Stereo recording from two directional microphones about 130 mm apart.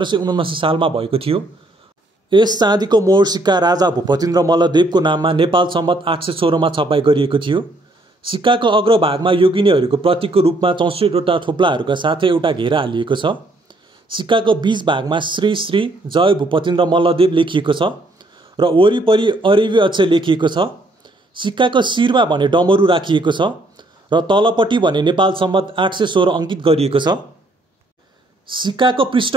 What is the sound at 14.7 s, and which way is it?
A man's voice, 35° right (ahead or behind).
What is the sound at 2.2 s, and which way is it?
Speech, 35° right (ahead or behind).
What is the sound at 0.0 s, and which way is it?
Speech, 35° right (ahead or behind).